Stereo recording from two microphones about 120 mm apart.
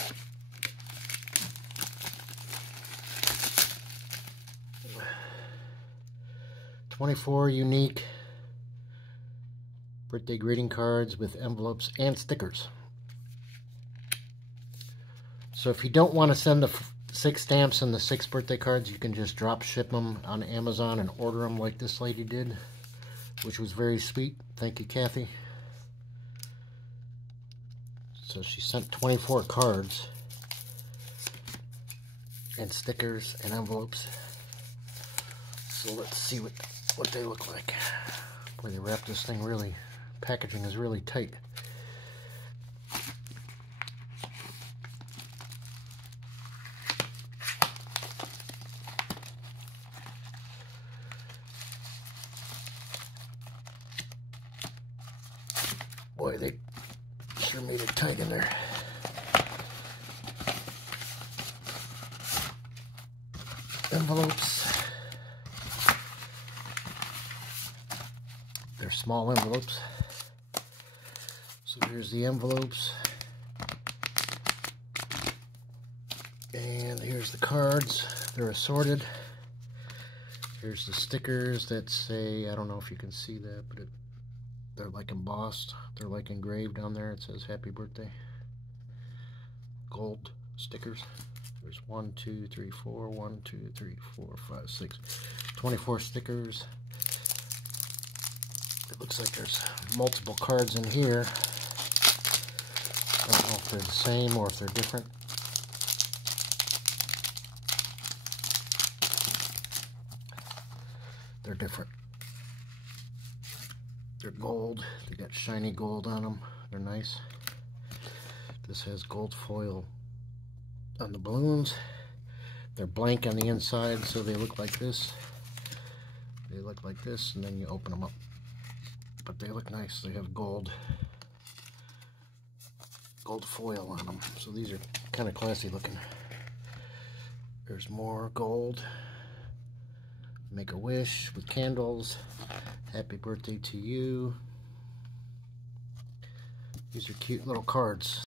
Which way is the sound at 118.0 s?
40° left (ahead or behind).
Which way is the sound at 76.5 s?
35° left (ahead or behind).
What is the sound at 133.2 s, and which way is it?
Speech, 40° left (ahead or behind).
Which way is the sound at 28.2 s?
50° left (ahead or behind).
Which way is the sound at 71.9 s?
35° left (ahead or behind).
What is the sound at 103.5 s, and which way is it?
Speech, 40° left (ahead or behind).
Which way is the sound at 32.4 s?
40° left (ahead or behind).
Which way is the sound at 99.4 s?
30° left (ahead or behind).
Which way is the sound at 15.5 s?
35° left (ahead or behind).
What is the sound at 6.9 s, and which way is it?
Speech, 35° left (ahead or behind).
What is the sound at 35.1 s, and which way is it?
Tearing, 20° left (ahead or behind).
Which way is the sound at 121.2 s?
45° left (ahead or behind).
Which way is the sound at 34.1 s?
25° left (ahead or behind).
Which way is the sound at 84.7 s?
45° left (ahead or behind).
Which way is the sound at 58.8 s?
35° left (ahead or behind).